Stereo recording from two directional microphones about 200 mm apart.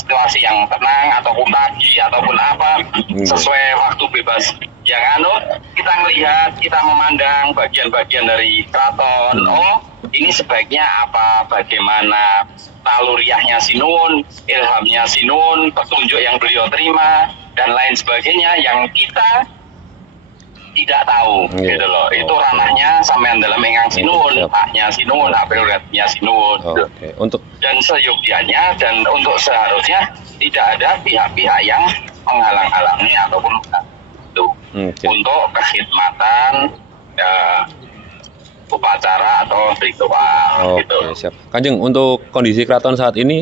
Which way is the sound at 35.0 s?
55° right (ahead or behind).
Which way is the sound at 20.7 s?
55° right (ahead or behind).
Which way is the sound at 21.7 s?
55° right (ahead or behind).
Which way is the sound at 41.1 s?
Centre (ahead or behind).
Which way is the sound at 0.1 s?
50° right (ahead or behind).